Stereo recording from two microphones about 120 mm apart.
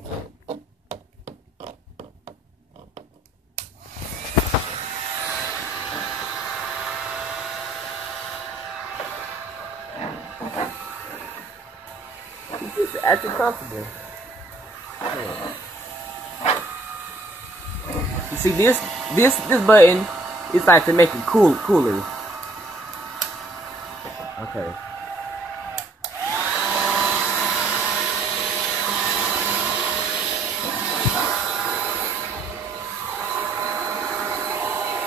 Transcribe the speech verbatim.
It's just acting comfortable. Yeah. You see this this this button is like to make it cool cooler. Okay.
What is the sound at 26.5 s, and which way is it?
Vacuum cleaner, 10° right (ahead or behind).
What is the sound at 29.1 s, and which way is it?
Vacuum cleaner, 10° right (ahead or behind).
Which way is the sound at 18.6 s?
20° left (ahead or behind).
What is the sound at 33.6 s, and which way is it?
Vacuum cleaner, 25° right (ahead or behind).